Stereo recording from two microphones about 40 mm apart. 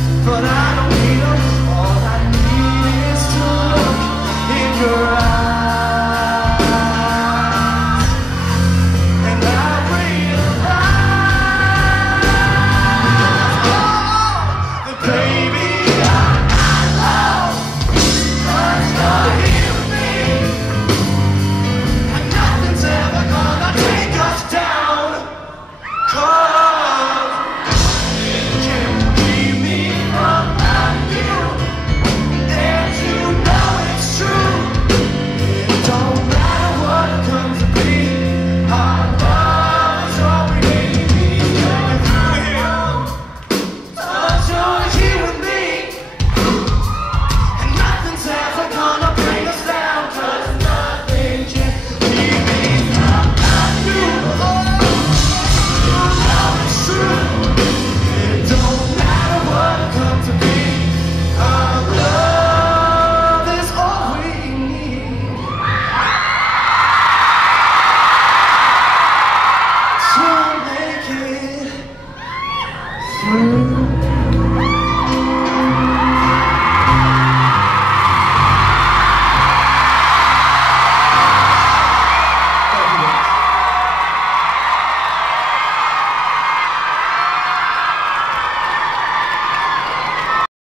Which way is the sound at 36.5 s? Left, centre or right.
Centre.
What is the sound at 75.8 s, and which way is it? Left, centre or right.
Music, centre.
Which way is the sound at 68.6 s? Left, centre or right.
Centre.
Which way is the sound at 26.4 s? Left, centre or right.
Centre.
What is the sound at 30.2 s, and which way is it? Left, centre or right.
Music, centre.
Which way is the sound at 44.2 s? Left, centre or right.
Centre.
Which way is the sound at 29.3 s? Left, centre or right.
Centre.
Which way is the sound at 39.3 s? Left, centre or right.
Centre.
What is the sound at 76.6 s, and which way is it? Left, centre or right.
Music, centre.